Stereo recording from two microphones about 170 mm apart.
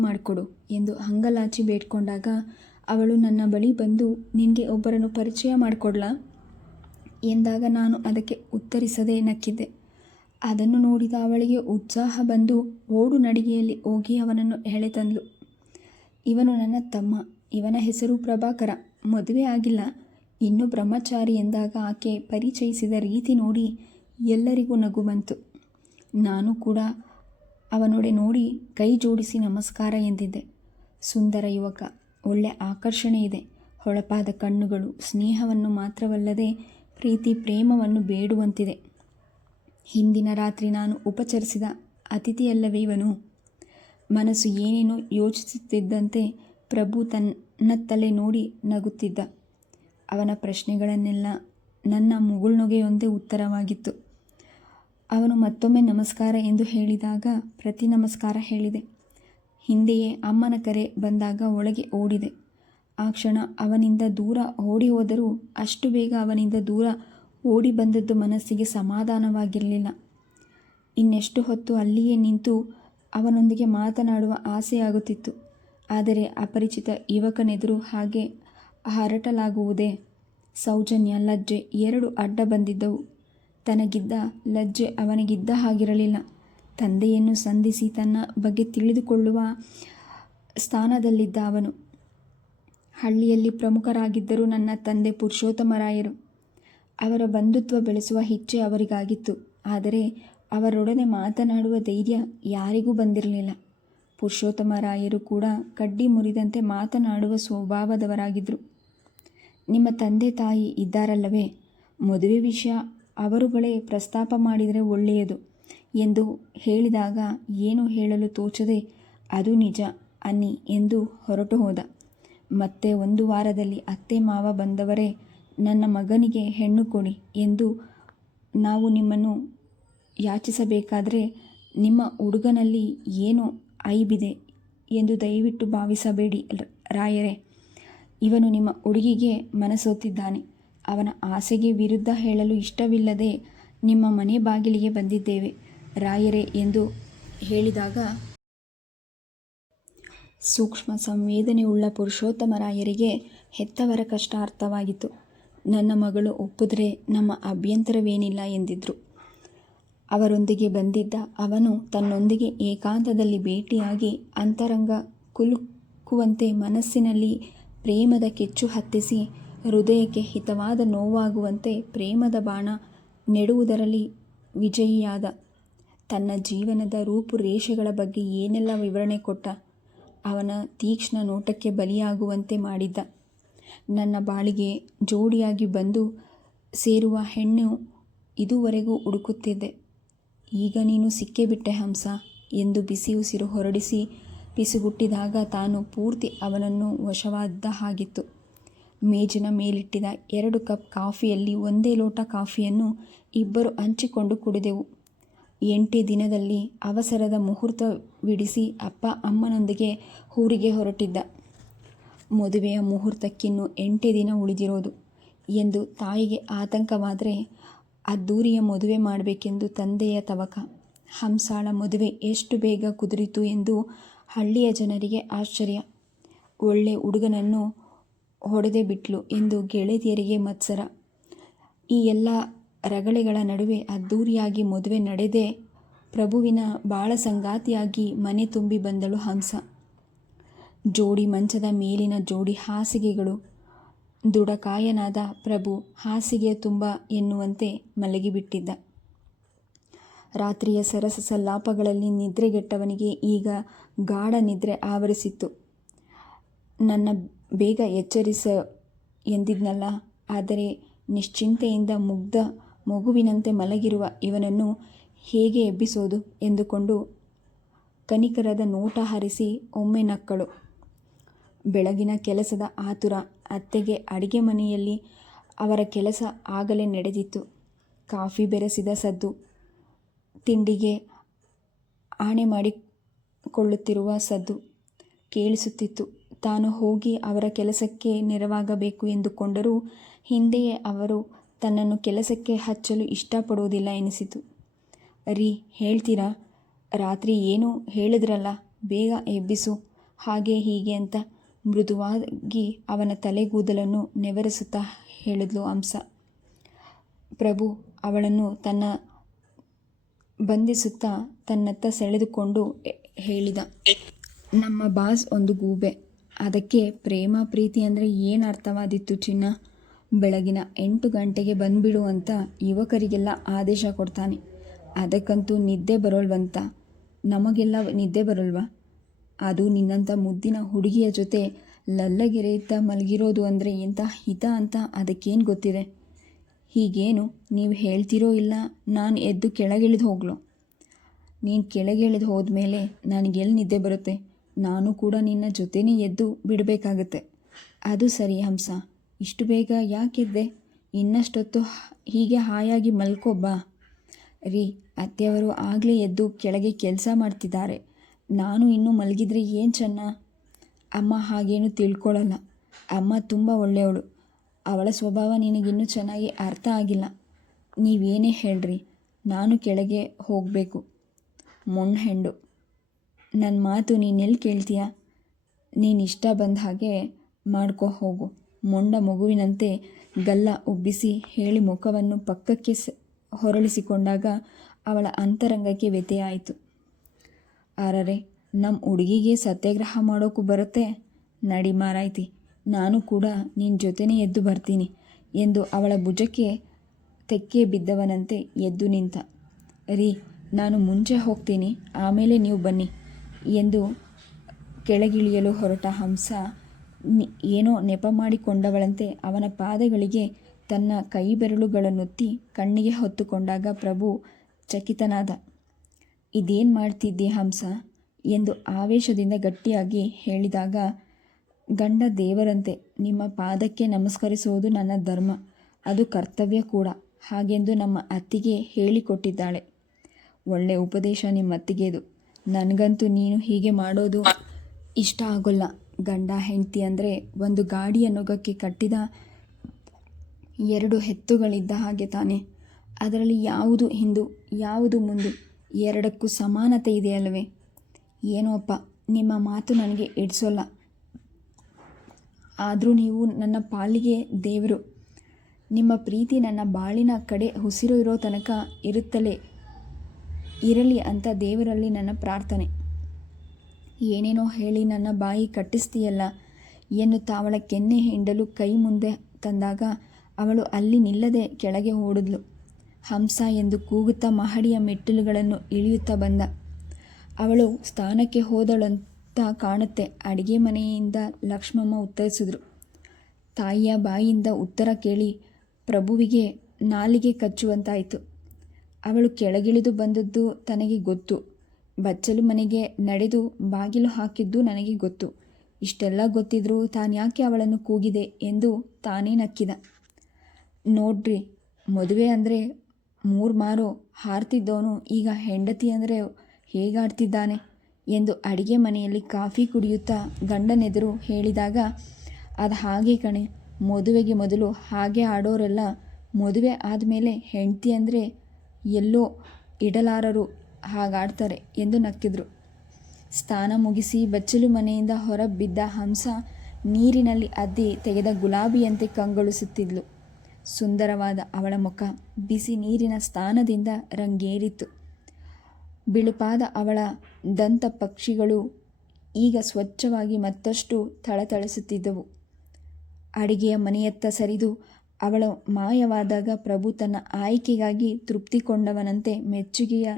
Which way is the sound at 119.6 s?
30° left (ahead or behind).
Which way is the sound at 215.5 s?
10° left (ahead or behind).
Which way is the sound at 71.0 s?
25° left (ahead or behind).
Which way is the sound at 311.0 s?
15° left (ahead or behind).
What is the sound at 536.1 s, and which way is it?
A woman's voice, 25° left (ahead or behind).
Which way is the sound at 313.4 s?
25° left (ahead or behind).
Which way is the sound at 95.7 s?
25° left (ahead or behind).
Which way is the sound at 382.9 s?
35° left (ahead or behind).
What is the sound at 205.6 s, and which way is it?
A woman's voice, 10° left (ahead or behind).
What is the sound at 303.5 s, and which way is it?
A woman's voice, 15° left (ahead or behind).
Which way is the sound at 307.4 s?
50° left (ahead or behind).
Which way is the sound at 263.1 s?
10° left (ahead or behind).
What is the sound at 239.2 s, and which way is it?
A woman's voice, 15° left (ahead or behind).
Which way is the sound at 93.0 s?
25° left (ahead or behind).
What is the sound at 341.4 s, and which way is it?
Speech, 20° left (ahead or behind).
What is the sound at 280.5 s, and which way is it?
Speech, 15° left (ahead or behind).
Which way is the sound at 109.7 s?
25° left (ahead or behind).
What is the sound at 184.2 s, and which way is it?
Speech, 25° left (ahead or behind).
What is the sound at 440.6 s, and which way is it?
A woman's voice, 20° left (ahead or behind).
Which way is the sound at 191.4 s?
15° left (ahead or behind).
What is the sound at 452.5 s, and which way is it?
Speech, 15° left (ahead or behind).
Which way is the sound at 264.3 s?
15° left (ahead or behind).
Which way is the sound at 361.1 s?
20° left (ahead or behind).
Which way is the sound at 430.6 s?
25° left (ahead or behind).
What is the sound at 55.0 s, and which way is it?
A woman's voice, 25° left (ahead or behind).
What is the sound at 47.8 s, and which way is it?
A woman's voice, 20° left (ahead or behind).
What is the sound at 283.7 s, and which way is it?
Speech, 15° left (ahead or behind).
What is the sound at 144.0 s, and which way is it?
A woman's voice, 35° left (ahead or behind).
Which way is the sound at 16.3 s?
20° left (ahead or behind).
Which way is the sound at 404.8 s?
25° left (ahead or behind).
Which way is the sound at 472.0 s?
30° left (ahead or behind).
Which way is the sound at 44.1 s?
20° left (ahead or behind).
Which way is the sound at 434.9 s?
30° left (ahead or behind).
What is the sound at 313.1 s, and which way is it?
Speech, 50° left (ahead or behind).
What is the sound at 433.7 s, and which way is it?
Speech, 50° left (ahead or behind).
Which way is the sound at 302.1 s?
15° left (ahead or behind).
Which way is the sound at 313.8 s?
75° left (ahead or behind).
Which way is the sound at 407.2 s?
30° left (ahead or behind).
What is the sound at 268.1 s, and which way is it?
Speech, 10° left (ahead or behind).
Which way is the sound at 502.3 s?
15° left (ahead or behind).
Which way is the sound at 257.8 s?
10° left (ahead or behind).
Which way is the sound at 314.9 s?
35° left (ahead or behind).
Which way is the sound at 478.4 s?
35° left (ahead or behind).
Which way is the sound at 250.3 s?
10° left (ahead or behind).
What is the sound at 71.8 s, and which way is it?
A woman's voice, 25° left (ahead or behind).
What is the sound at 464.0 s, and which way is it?
A woman's voice, 20° left (ahead or behind).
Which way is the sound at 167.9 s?
15° left (ahead or behind).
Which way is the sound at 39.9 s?
20° left (ahead or behind).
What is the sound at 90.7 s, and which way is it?
A woman's voice, 30° left (ahead or behind).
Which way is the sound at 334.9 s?
25° left (ahead or behind).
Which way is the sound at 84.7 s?
35° left (ahead or behind).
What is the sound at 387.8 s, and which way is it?
A woman's voice, 25° left (ahead or behind).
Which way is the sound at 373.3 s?
25° left (ahead or behind).